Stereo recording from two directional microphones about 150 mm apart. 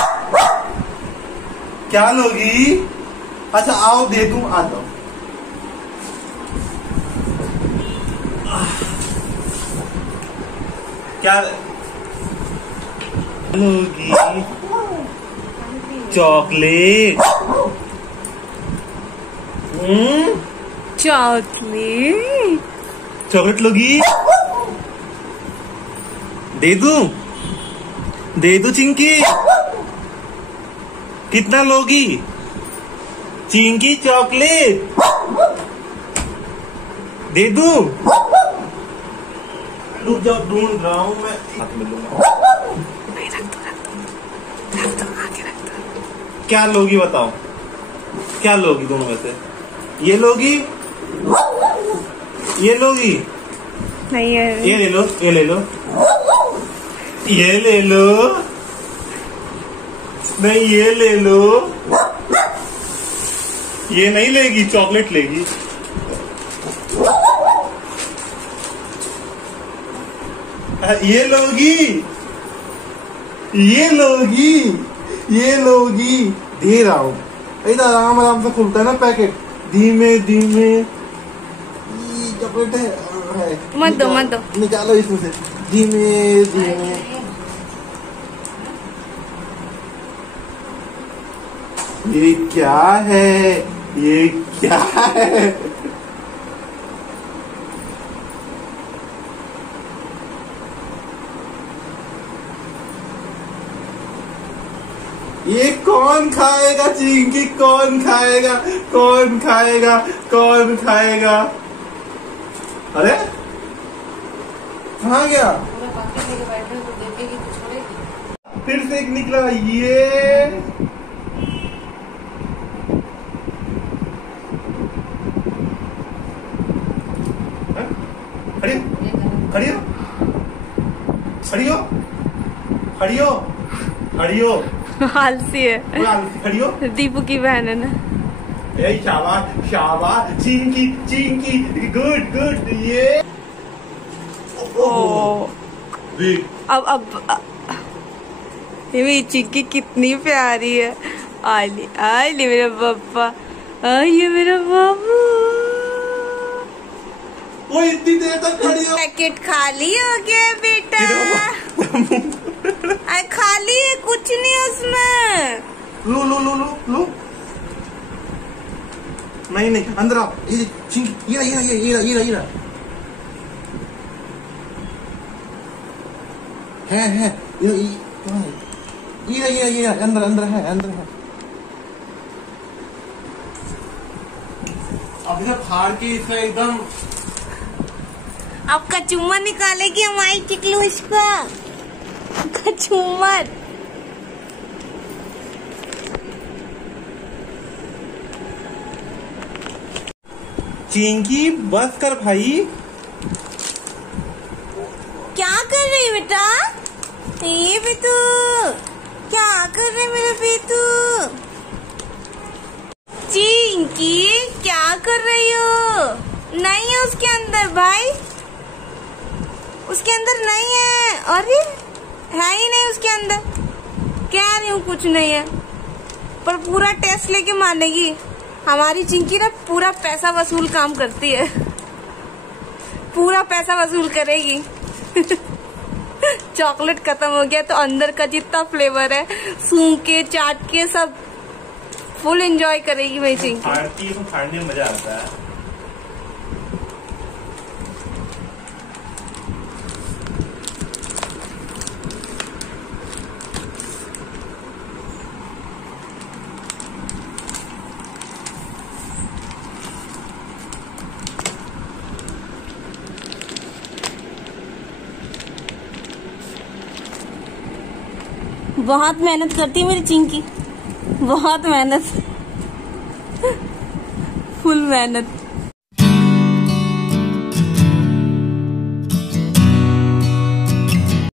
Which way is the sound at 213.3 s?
Centre (ahead or behind).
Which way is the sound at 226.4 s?
15° left (ahead or behind).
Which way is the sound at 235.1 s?
10° left (ahead or behind).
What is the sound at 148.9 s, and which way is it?
Speech, 5° right (ahead or behind).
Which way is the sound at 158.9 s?
Centre (ahead or behind).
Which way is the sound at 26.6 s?
50° left (ahead or behind).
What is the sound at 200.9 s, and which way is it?
Speech, 50° left (ahead or behind).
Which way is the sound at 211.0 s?
Centre (ahead or behind).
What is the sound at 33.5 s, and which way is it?
Speech, 45° left (ahead or behind).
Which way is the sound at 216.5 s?
5° left (ahead or behind).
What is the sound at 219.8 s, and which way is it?
A woman's voice, 15° left (ahead or behind).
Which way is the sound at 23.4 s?
55° left (ahead or behind).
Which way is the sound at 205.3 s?
5° right (ahead or behind).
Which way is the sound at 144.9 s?
15° right (ahead or behind).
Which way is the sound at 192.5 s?
20° right (ahead or behind).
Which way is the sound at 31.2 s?
50° left (ahead or behind).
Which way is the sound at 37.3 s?
45° left (ahead or behind).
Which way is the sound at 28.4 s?
55° left (ahead or behind).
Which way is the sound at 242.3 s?
5° left (ahead or behind).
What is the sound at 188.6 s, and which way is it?
A woman's voice, centre (ahead or behind).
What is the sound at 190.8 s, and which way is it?
Music, 15° right (ahead or behind).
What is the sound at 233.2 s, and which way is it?
A woman's voice, 15° left (ahead or behind).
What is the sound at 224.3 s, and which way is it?
A woman's voice, 15° left (ahead or behind).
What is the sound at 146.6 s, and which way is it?
A woman's voice, 10° right (ahead or behind).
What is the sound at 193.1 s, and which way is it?
Music, 10° right (ahead or behind).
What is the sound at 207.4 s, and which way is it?
Music, 10° right (ahead or behind).